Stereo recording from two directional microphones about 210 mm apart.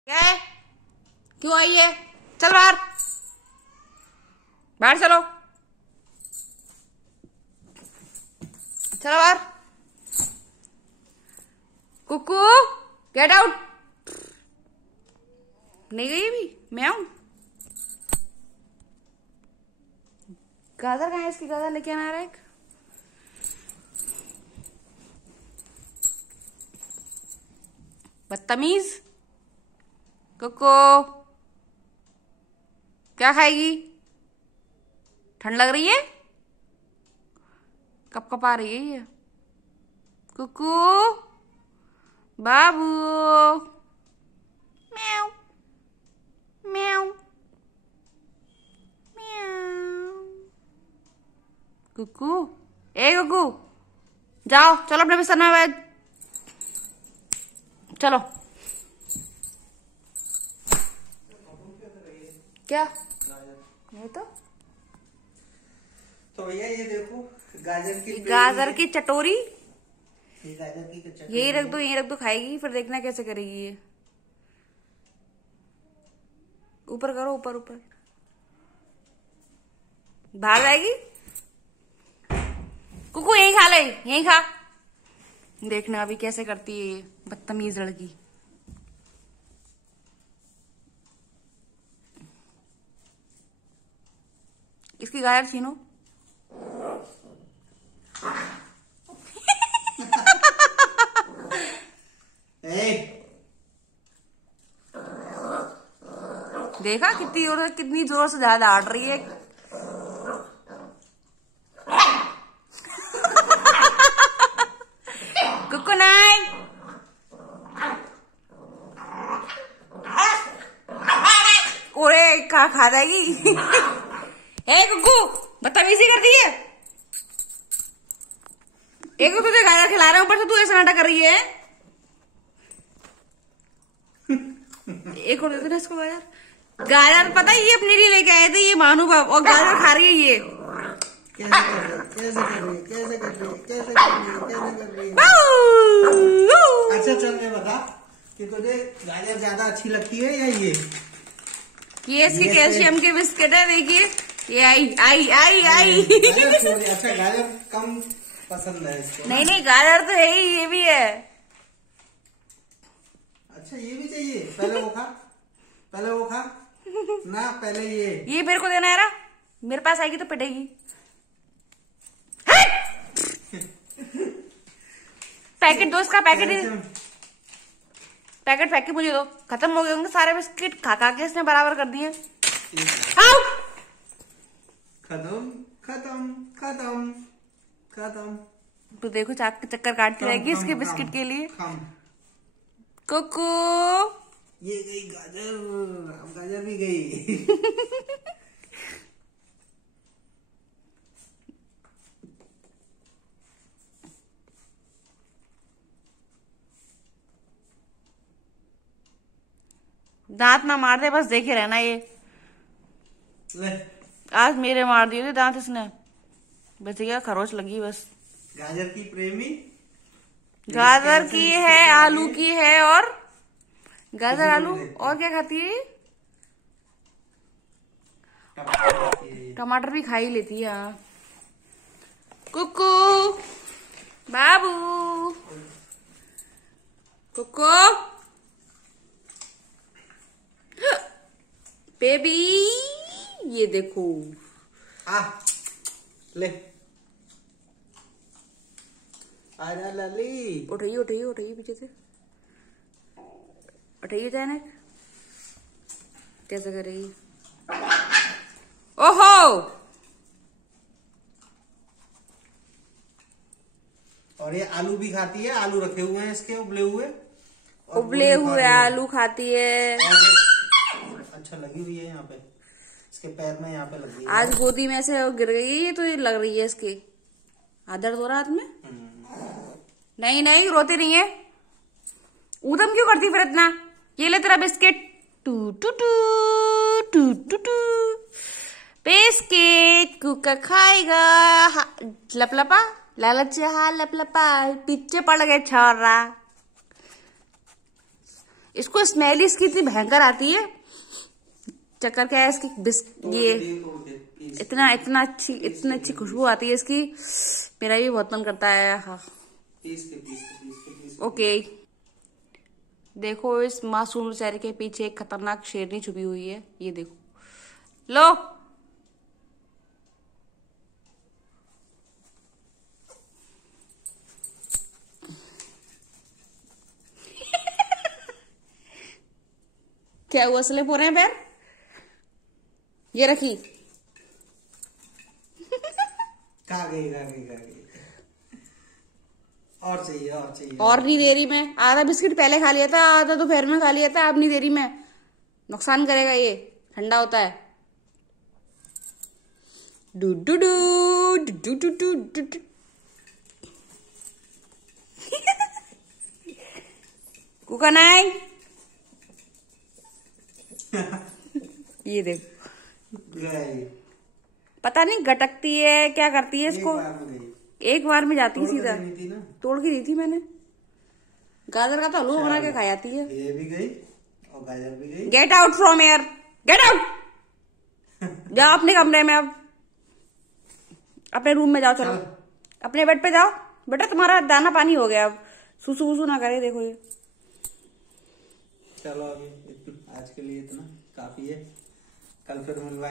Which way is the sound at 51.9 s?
10° left (ahead or behind).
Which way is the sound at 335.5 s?
15° left (ahead or behind).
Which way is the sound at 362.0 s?
10° left (ahead or behind).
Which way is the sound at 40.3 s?
10° left (ahead or behind).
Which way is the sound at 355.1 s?
10° left (ahead or behind).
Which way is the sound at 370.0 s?
15° left (ahead or behind).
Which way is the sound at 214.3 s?
5° left (ahead or behind).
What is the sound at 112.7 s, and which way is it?
Snicker, 15° left (ahead or behind).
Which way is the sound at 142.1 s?
5° right (ahead or behind).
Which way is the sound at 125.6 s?
40° left (ahead or behind).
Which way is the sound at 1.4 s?
20° left (ahead or behind).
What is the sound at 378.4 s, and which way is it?
Speech, 10° left (ahead or behind).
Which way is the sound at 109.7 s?
10° left (ahead or behind).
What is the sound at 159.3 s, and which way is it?
A woman's voice, 10° left (ahead or behind).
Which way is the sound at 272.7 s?
10° left (ahead or behind).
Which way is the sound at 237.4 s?
20° left (ahead or behind).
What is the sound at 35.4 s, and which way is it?
A woman's voice, 5° left (ahead or behind).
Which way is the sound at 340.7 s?
20° left (ahead or behind).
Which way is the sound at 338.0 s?
15° left (ahead or behind).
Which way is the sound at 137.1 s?
70° left (ahead or behind).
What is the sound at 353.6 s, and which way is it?
Music, 30° left (ahead or behind).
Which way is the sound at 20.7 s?
5° left (ahead or behind).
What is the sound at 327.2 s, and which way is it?
Giggle, 5° left (ahead or behind).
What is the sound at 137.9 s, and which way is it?
Speech, 20° left (ahead or behind).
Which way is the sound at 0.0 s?
15° left (ahead or behind).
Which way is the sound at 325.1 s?
20° left (ahead or behind).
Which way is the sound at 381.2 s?
10° left (ahead or behind).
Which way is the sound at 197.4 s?
20° left (ahead or behind).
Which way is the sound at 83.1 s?
Centre (ahead or behind).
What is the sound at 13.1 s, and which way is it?
A woman's voice, 10° left (ahead or behind).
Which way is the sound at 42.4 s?
10° left (ahead or behind).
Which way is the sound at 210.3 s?
10° left (ahead or behind).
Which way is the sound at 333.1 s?
15° left (ahead or behind).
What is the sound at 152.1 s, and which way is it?
A woman's voice, 20° left (ahead or behind).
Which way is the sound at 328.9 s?
5° left (ahead or behind).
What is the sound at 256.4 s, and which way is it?
Speech, 5° left (ahead or behind).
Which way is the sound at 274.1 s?
15° left (ahead or behind).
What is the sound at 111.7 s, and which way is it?
Dog, centre (ahead or behind).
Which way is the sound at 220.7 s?
10° left (ahead or behind).